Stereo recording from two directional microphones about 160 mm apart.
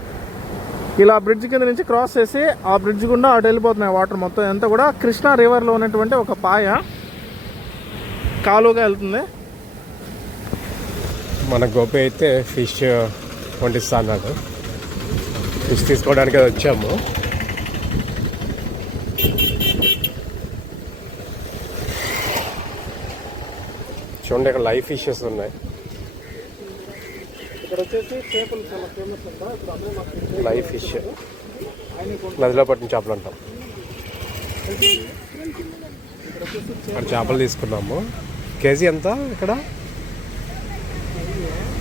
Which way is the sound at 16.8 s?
40° left (ahead or behind).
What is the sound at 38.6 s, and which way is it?
Speech, 10° right (ahead or behind).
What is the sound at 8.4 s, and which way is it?
Speech, 35° right (ahead or behind).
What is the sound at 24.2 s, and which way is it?
Speech, 15° right (ahead or behind).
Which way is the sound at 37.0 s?
10° right (ahead or behind).